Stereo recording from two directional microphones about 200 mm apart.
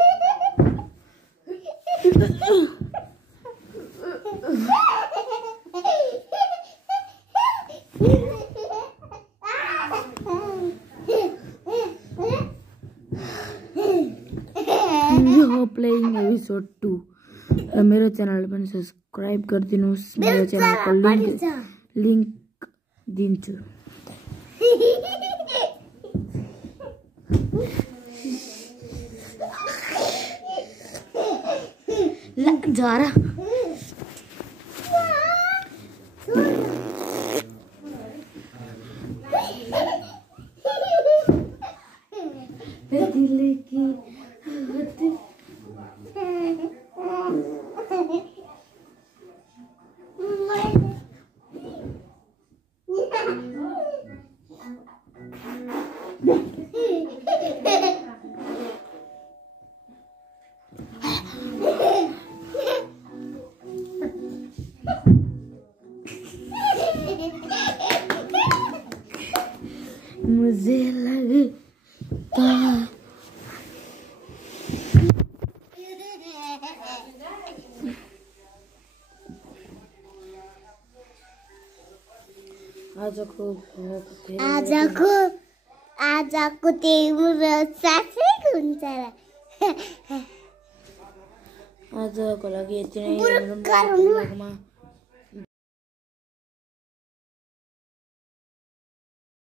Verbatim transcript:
Playing episode to र मेरो channel पनि subscribe गरिदिनुस्। मेरो च्यानलको लिंक लिंक दिन्छु। ल झरा दिल की मुझे लगता आजको आजको आजको तिम्रो साथै हुन्छ आजको लागि यति नै।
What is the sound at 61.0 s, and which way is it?
Music, 20° left (ahead or behind).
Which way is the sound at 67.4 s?
25° left (ahead or behind).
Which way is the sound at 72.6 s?
5° right (ahead or behind).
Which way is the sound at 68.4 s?
5° left (ahead or behind).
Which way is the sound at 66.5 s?
25° left (ahead or behind).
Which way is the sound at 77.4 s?
5° left (ahead or behind).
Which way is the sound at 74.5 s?
35° left (ahead or behind).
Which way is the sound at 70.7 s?
15° left (ahead or behind).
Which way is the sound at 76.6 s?
15° left (ahead or behind).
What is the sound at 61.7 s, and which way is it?
Laughter, 5° right (ahead or behind).